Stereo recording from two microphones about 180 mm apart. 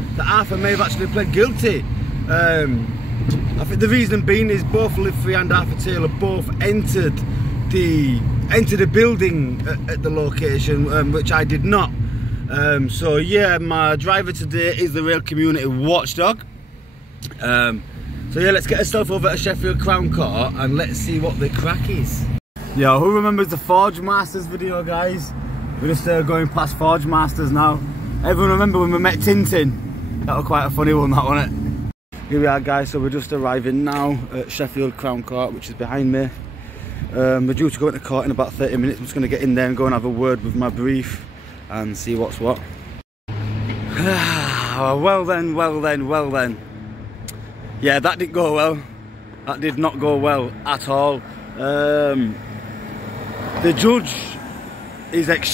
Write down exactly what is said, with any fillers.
that Arthur may have actually pled guilty. Um, I think the reason being is both Lively and Arthur Taylor both entered the entered the building at, at the location, um, which I did not. Um, so yeah, my driver today is the Rail Community Watchdog. Um, so yeah, let's get ourselves over to Sheffield Crown Court and let's see what the crack is. Yo, who remembers the Forge Masters video, guys? We're just uh, going past Forge Masters now. Everyone remember when we met Tintin? That was quite a funny one, that wasn't it? Here we are, guys, so we're just arriving now at Sheffield Crown Court, which is behind me. Um, we're due to go into court in about thirty minutes. I'm just going to get in there and go and have a word with my brief and see what's what. well then, well then, well then. Yeah, that didn't go well. That did not go well at all. Um, the judge is extremely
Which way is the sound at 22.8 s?
5° left (ahead or behind).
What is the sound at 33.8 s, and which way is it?
A man's voice, centre (ahead or behind).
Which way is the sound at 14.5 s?
25° left (ahead or behind).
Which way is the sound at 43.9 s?
5° right (ahead or behind).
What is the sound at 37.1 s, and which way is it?
Speech, 10° left (ahead or behind).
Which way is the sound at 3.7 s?
Centre (ahead or behind).